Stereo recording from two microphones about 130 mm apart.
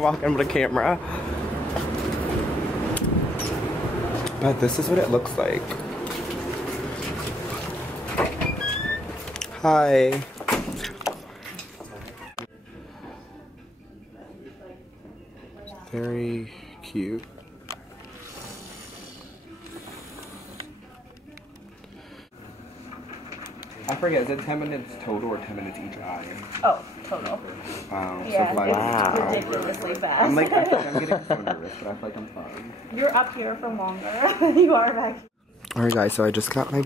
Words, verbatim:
Walking with a camera. But this is what it looks like. Hi. Very cute. I forget, is it ten minutes total or ten minutes each eye? Oh, total. Wow, yeah, so five wow. It's ridiculously fast. I'm like, I feel like I'm getting so nervous, but I feel like I'm fine. You're up here for longer. You are back. Alright guys, so I just got my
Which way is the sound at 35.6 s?
Centre (ahead or behind).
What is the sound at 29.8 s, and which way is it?
Speech, 25° right (ahead or behind).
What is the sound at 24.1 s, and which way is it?
Speech, 50° left (ahead or behind).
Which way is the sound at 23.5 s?
30° left (ahead or behind).